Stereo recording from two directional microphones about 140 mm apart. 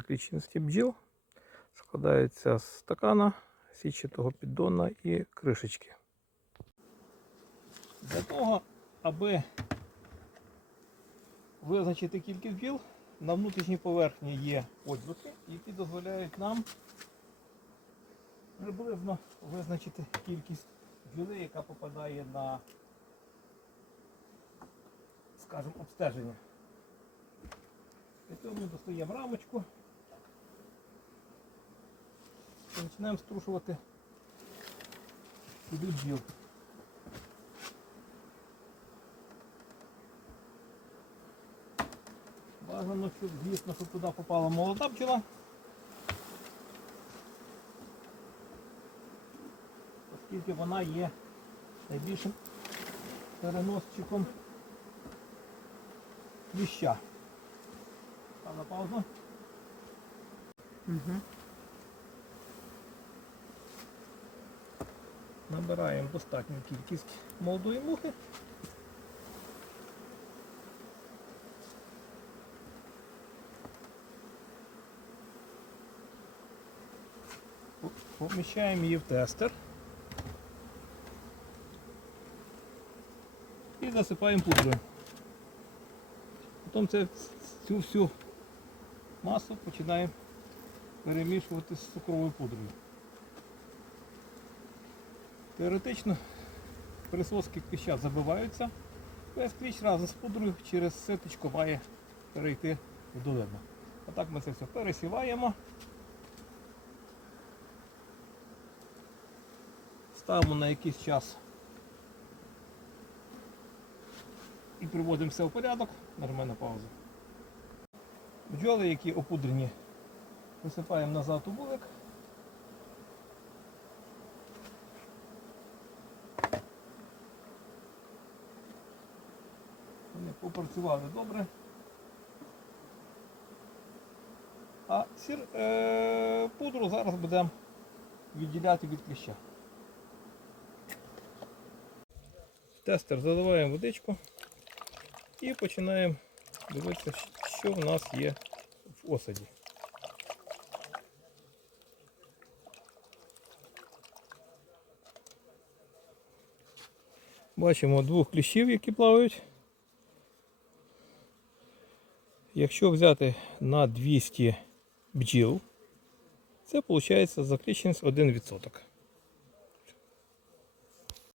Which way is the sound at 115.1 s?
30° left (ahead or behind).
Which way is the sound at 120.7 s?
30° left (ahead or behind).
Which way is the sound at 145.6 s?
70° left (ahead or behind).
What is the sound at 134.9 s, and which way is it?
Speech, 25° left (ahead or behind).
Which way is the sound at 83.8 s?
40° left (ahead or behind).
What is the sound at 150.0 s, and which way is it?
Water, 10° left (ahead or behind).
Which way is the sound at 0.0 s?
15° left (ahead or behind).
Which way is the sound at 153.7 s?
25° left (ahead or behind).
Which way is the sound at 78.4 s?
25° left (ahead or behind).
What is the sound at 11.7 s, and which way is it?
Speech, 30° left (ahead or behind).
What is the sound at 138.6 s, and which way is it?
Insect, 35° left (ahead or behind).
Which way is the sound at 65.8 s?
30° left (ahead or behind).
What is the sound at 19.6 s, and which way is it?
Speech, 25° left (ahead or behind).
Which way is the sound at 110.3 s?
25° left (ahead or behind).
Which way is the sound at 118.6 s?
30° left (ahead or behind).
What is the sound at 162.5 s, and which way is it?
Speech, 55° left (ahead or behind).